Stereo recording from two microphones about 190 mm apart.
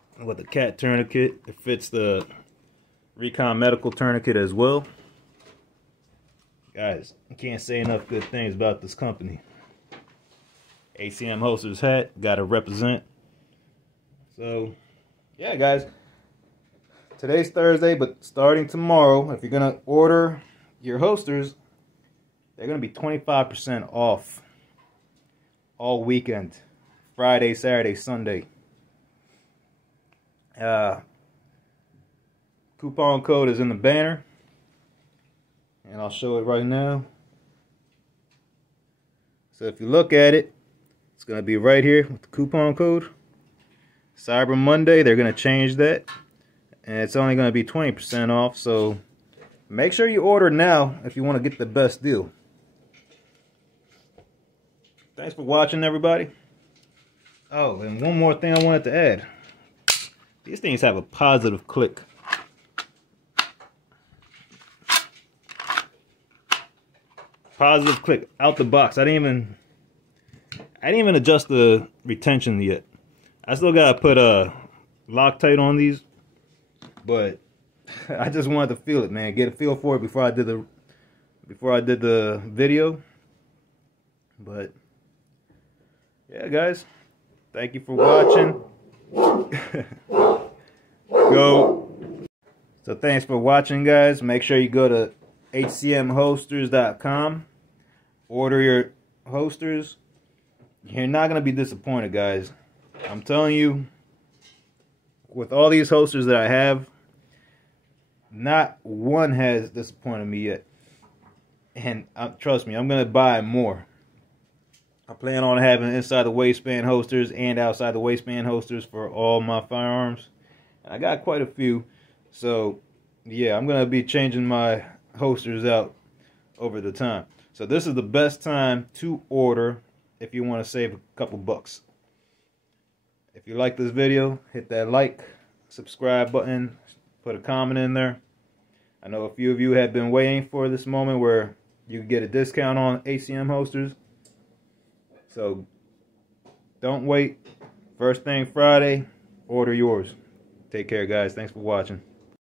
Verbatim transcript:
with a cat tourniquet. It fits the Recon Medical tourniquet as well. Guys, I can't say enough good things about this company. A C M Holsters hat, gotta represent. So, yeah, guys. Today's Thursday, but starting tomorrow, if you're gonna order your holsters, they're gonna be twenty-five percent off all weekend. Friday, Saturday, Sunday. Uh, coupon code is in the banner. And I'll show it right now. So if you look at it, it's going to be right here with the coupon code. Cyber Monday, they're going to change that. And it's only going to be twenty percent off. So make sure you order now if you want to get the best deal. Thanks for watching, everybody. Oh, and one more thing I wanted to add. These things have a positive click. Positive click out the box. I didn't even I didn't even adjust the retention yet. I still gotta put a Loctite on these, but I just wanted to feel it, man. Get a feel for it before I did the before I did the video. But yeah, guys, thank you for watching. Go. So thanks for watching, guys. Make sure you go to H C M holsters dot com. Order your holsters. You're not going to be disappointed, guys. I'm telling you, with all these holsters that I have, not one has disappointed me yet. And uh, trust me, I'm going to buy more. I plan on having inside the waistband holsters and outside the waistband holsters for all my firearms. I got quite a few. So, yeah, I'm going to be changing my holsters out over the time. So this is the best time to order if you want to save a couple bucks. If you like this video, hit that like, subscribe button, put a comment in there. I know a few of you have been waiting for this moment where you can get a discount on A C M holsters. So don't wait. First thing Friday, order yours. Take care, guys. Thanks for watching.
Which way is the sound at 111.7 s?
10° left (ahead or behind).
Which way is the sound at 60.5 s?
35° left (ahead or behind).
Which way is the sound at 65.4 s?
15° left (ahead or behind).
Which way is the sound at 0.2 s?
45° left (ahead or behind).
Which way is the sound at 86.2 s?
10° left (ahead or behind).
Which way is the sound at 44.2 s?
5° left (ahead or behind).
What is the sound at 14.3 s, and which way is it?
Speech, 45° left (ahead or behind).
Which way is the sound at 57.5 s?
60° left (ahead or behind).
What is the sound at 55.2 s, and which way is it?
Speech, 20° left (ahead or behind).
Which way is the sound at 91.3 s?
10° left (ahead or behind).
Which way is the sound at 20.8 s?
Centre (ahead or behind).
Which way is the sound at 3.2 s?
25° left (ahead or behind).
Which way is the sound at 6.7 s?
45° left (ahead or behind).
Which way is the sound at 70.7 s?
45° left (ahead or behind).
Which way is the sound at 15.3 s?
25° left (ahead or behind).